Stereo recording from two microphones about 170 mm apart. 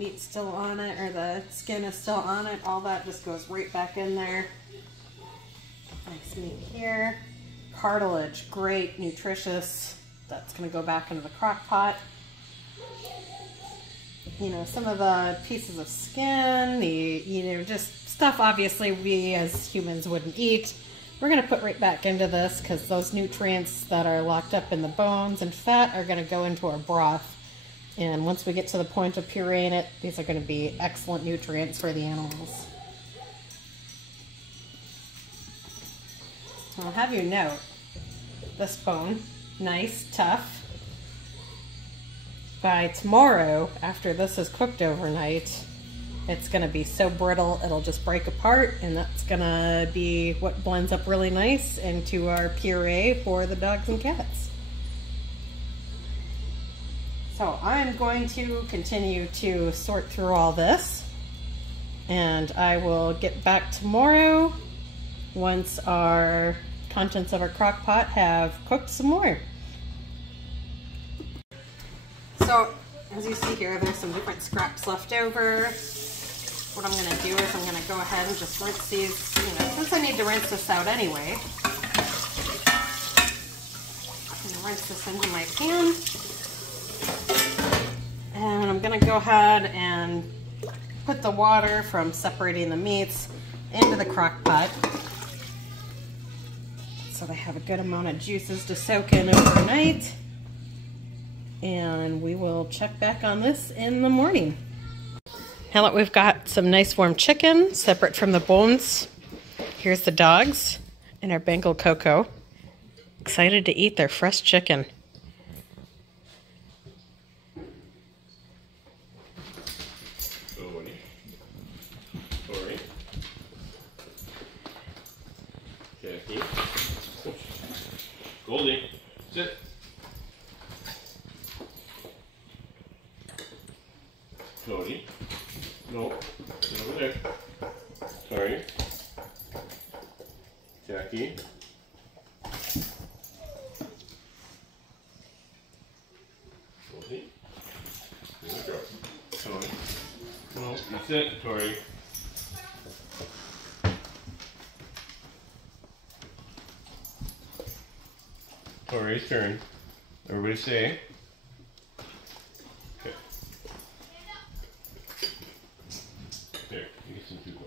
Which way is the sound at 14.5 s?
20° right (ahead or behind).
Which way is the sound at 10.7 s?
30° right (ahead or behind).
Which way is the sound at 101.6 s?
50° right (ahead or behind).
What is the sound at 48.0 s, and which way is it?
A woman's voice, 40° right (ahead or behind).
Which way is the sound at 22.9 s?
40° right (ahead or behind).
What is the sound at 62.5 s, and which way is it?
Speech, 35° right (ahead or behind).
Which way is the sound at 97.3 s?
45° right (ahead or behind).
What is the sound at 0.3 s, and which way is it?
A woman's voice, 35° right (ahead or behind).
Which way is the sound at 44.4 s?
30° right (ahead or behind).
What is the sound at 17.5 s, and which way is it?
A woman's voice, 40° right (ahead or behind).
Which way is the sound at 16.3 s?
25° right (ahead or behind).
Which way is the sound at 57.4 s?
30° right (ahead or behind).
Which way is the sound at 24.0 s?
35° right (ahead or behind).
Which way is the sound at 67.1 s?
40° right (ahead or behind).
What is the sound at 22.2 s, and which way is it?
Speech, 25° right (ahead or behind).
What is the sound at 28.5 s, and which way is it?
Speech, 20° right (ahead or behind).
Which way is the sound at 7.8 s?
20° right (ahead or behind).